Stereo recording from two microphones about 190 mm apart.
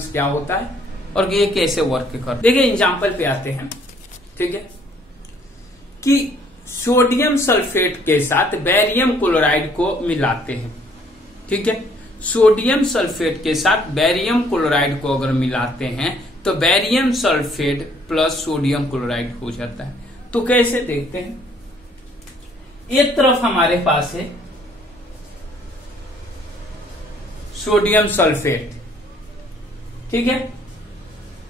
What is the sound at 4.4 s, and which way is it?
Speech, 10° left (ahead or behind).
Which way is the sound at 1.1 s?
Centre (ahead or behind).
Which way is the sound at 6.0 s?
15° left (ahead or behind).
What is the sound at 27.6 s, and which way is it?
Speech, 10° left (ahead or behind).